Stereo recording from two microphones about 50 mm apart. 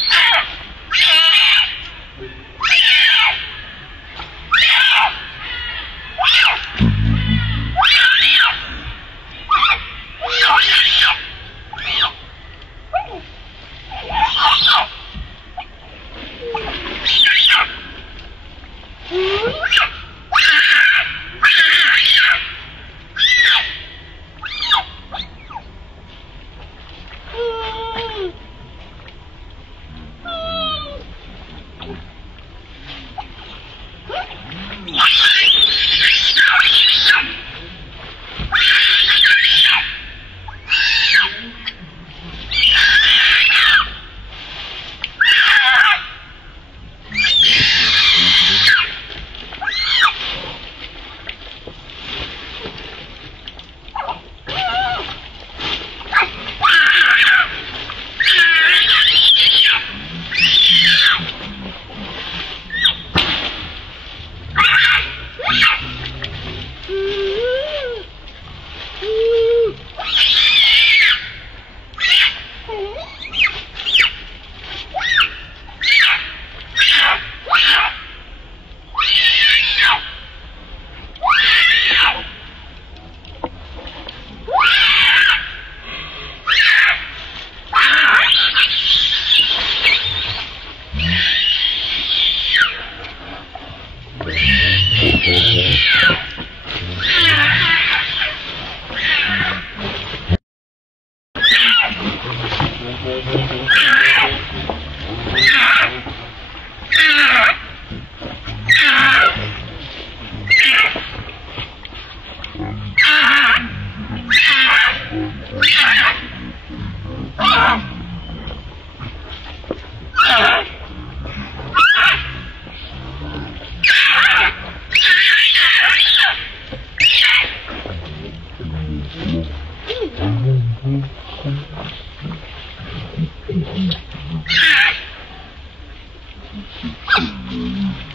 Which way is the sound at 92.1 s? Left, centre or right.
Centre.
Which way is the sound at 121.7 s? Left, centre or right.
Centre.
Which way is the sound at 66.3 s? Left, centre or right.
Centre.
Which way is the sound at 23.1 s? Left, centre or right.
Centre.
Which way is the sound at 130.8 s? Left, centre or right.
Left.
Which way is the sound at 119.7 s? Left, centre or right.
Centre.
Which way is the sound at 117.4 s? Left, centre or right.
Centre.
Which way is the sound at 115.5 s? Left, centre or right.
Centre.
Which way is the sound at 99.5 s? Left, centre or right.
Centre.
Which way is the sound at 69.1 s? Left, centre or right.
Centre.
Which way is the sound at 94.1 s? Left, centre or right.
Centre.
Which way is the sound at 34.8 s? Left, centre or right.
Centre.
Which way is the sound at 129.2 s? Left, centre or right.
Centre.